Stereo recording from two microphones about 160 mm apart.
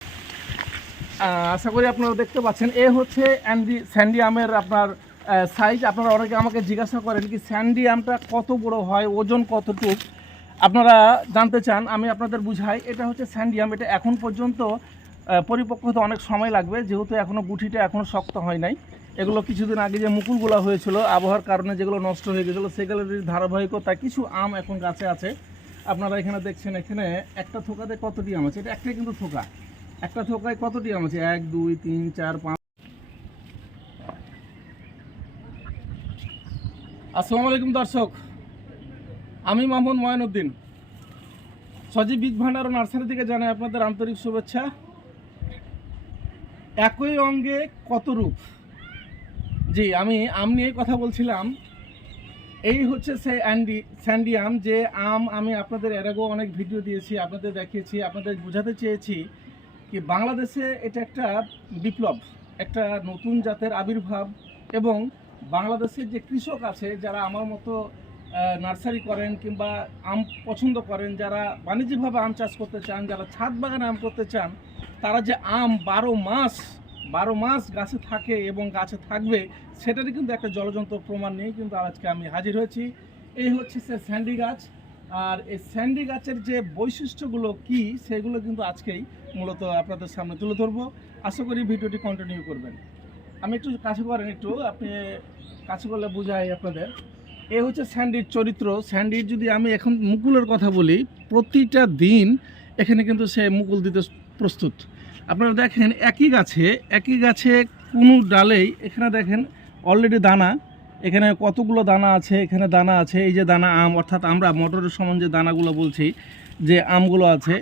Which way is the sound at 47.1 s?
20° right (ahead or behind).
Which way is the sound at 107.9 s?
90° right.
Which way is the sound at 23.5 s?
5° right (ahead or behind).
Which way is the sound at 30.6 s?
10° right (ahead or behind).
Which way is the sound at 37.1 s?
20° right (ahead or behind).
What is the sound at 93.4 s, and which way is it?
A man's voice, 25° right (ahead or behind).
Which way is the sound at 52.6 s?
20° right (ahead or behind).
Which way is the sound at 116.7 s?
40° right (ahead or behind).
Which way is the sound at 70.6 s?
25° right (ahead or behind).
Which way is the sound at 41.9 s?
25° right (ahead or behind).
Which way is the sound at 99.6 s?
90° right.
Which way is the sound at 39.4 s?
20° right (ahead or behind).